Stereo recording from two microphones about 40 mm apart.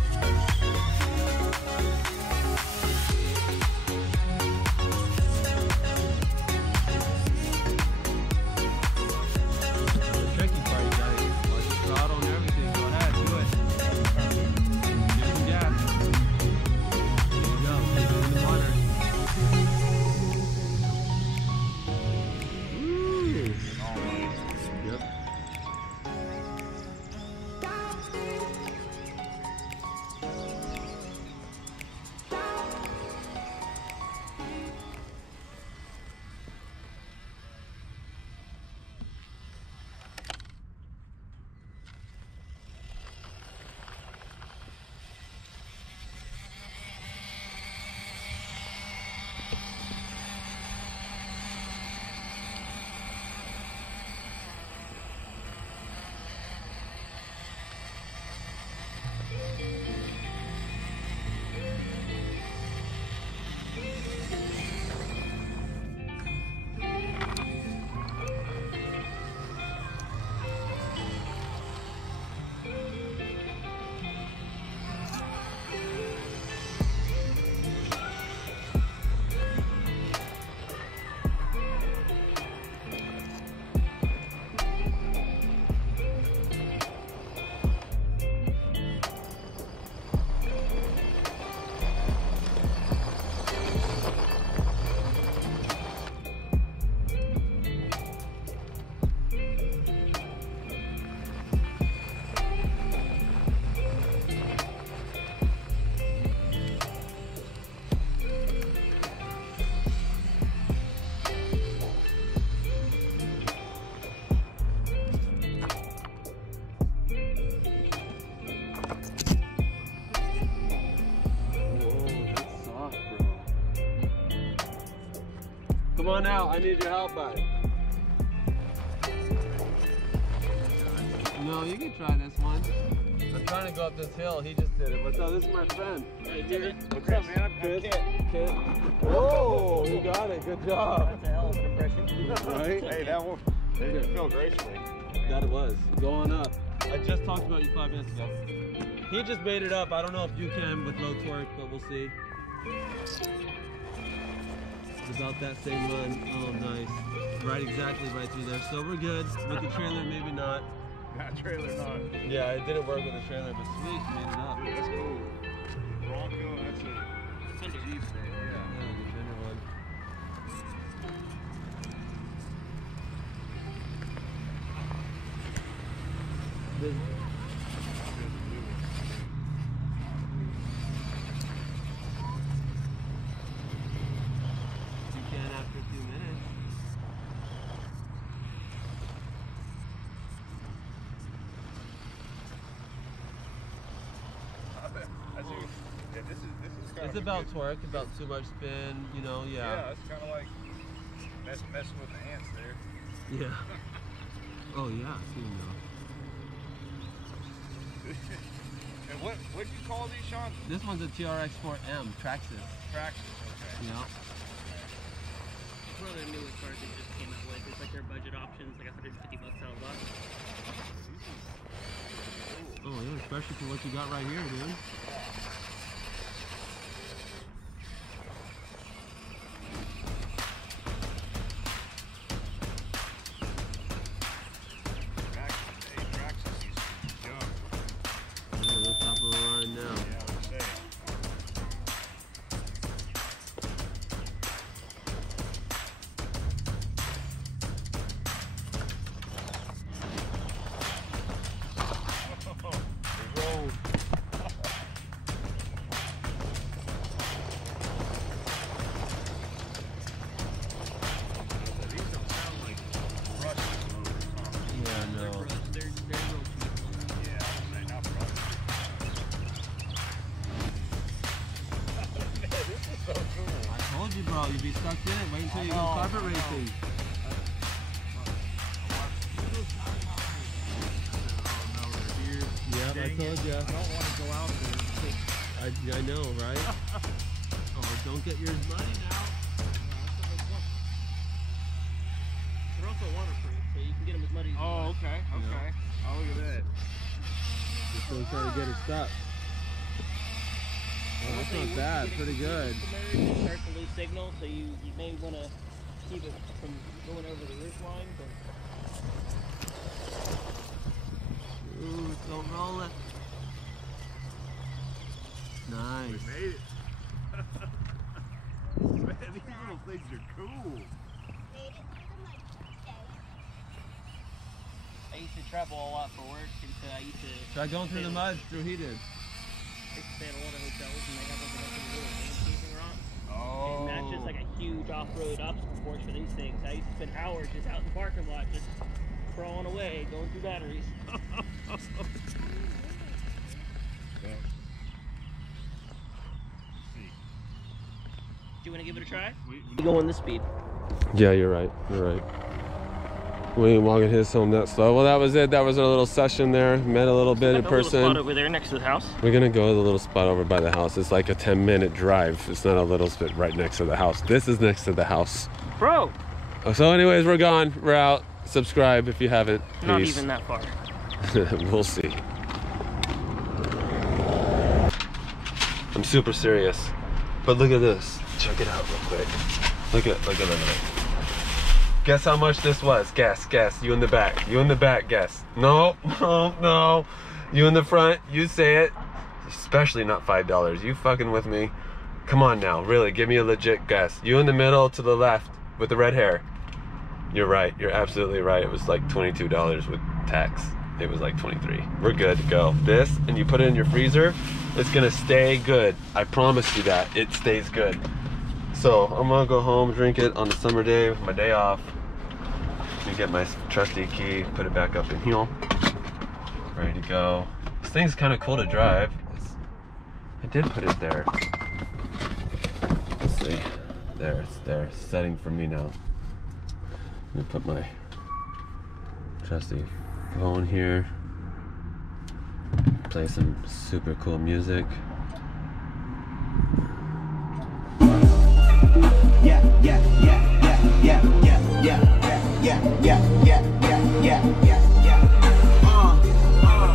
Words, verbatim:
Come on out, I need your help, bud. No, you can try this one. I'm trying to go up this hill, he just did it. What's up? This is my friend. Right here. What's up, man? I'm Kit. Kit. Whoa, you got it, good job. That's a hell of an impression. Right? Hey, that one, it didn't feel gracefully. That it was. Go on up. I just talked about you five minutes ago. He just made it up. I don't know if you can with low torque, but we'll see. About that same run. Oh, nice. Right, exactly right through there. So we're good. With the trailer, maybe not. Nah, trailer not. Yeah, it didn't work with the trailer, but sweet, made it up. Dude, that's cool. Bronco, that's a Fender Jeep. Yeah. Yeah, the Fender one. This It's about good. Torque, about too much spin, you know, yeah. Yeah, it's kind of like mess, messing with the ants there. Yeah. Oh, yeah, you know. And what what do you call these, Sean? This one's a T R X four M, Traxxas. Traxxas, okay. Yeah. It's one of the newest cars they just came out with. It's like their budget options, like one hundred fifty bucks out of luck. Oh, yeah, especially for what you got right here, dude. Bro, you'd be stuck in it. Wait until you go carpet racing. Yeah, I told you. I don't want to go out there. I, I know, right? Oh, don't get yours muddy now. They're also waterproof, so you can get them as muddy as you want. Oh, okay, okay. Yeah. Oh, look at that. Just don't try to get it stuck. Oh, that's not bad. Pretty good. You start to lose signal, so you, you may want to keep it from going over the roof line. But... Ooh, don't roll it. Nice. We made it. Man, these little things are cool. I used to travel a lot for work, and so I used to... Try going through the mud, through he did. I used to stay at a lot of hotels, and they have like a bunch of little landscaping rocks. Oh. And that's just like a huge off-road obstacle course for these things. I used to spend hours just out in the parking lot, just crawling away, going through batteries. Yeah. Do you want to give it a try? You going this speed? Yeah, you're right. You're right. We ain't walking his home that slow. Well, that was it. That was our little session there. Met a little bit in person. Little spot over there next to the house. We're gonna go to the little spot over by the house. It's like a ten minute drive. It's not a little spot right next to the house. This is next to the house. Bro. So anyways, we're gone. We're out. Subscribe if you haven't. Peace. Not even that far. We'll see. I'm super serious. But look at this. Check it out real quick. Look at, look at, look at it. Guess how much this was? Guess, guess. You in the back. You in the back, guess. No, no, no. You in the front. You say it. Especially not five dollars. You fucking with me? Come on now. Really, give me a legit guess. You in the middle to the left with the red hair. You're right. You're absolutely right. It was like twenty-two dollars with tax. It was like twenty-three. We're good to go. This, and you put it in your freezer, it's gonna stay good. I promise you that. It stays good. So I'm gonna go home, drink it on a summer day, my day off. Let me get my trusty key, put it back up in here. Ready to go. This thing's kind of cool to drive. It's, I did put it there. Let's see. There, it's there. It's setting for me now. Let me put my trusty phone here. Play some super cool music. Yeah, yeah, yeah, yeah, yeah, yeah, yeah, yeah, yeah, yeah, yeah, yeah, yeah, yeah.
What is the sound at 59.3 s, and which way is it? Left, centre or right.
Music, left.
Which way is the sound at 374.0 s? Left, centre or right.
Right.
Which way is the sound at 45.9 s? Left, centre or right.
Centre.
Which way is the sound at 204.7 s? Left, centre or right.
Left.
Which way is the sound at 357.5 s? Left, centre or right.
Centre.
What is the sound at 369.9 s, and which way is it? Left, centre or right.
Speech, right.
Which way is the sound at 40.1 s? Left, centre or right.
Centre.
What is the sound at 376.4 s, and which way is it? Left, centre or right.
Speech, right.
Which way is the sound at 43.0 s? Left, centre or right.
Left.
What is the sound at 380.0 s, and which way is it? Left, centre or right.
Speech, right.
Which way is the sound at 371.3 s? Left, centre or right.
Centre.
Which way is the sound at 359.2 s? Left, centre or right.
Centre.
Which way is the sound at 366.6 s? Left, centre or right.
Centre.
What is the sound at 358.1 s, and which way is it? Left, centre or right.
Speech, right.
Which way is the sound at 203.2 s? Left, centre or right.
Centre.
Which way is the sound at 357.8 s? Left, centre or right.
Centre.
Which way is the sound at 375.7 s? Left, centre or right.
Centre.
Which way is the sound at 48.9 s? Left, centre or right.
Left.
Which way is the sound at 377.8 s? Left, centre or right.
Centre.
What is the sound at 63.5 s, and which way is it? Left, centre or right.
Music, centre.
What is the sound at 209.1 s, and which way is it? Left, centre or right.
Speech, centre.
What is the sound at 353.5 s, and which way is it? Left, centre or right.
Speech, centre.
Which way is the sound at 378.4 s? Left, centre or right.
Centre.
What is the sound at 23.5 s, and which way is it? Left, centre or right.
Music, centre.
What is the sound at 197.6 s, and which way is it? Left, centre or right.
Speech, left.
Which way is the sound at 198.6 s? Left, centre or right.
Centre.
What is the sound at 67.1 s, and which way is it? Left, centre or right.
Music, centre.